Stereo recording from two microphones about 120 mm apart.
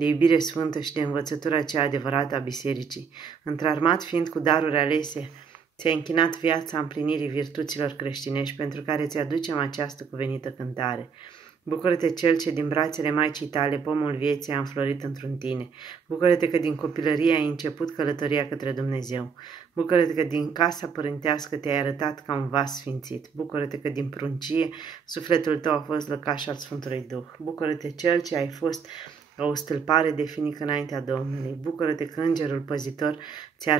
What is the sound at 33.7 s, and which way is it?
Speech, 45° left (ahead or behind).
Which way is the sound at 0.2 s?
40° left (ahead or behind).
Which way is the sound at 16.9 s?
40° left (ahead or behind).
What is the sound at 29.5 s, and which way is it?
Speech, 35° left (ahead or behind).